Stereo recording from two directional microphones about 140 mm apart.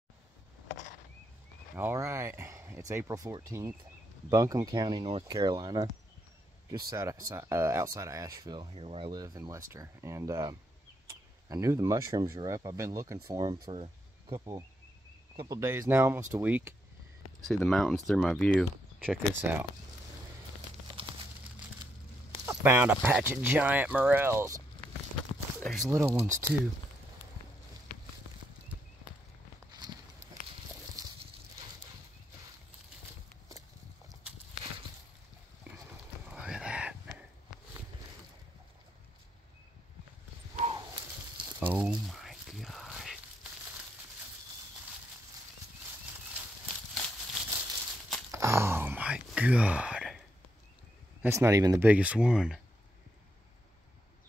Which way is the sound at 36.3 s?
5° right (ahead or behind).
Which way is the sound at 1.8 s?
20° right (ahead or behind).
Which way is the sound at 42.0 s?
Centre (ahead or behind).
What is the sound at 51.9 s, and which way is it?
Speech, 10° right (ahead or behind).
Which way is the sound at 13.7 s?
45° right (ahead or behind).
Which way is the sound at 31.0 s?
25° right (ahead or behind).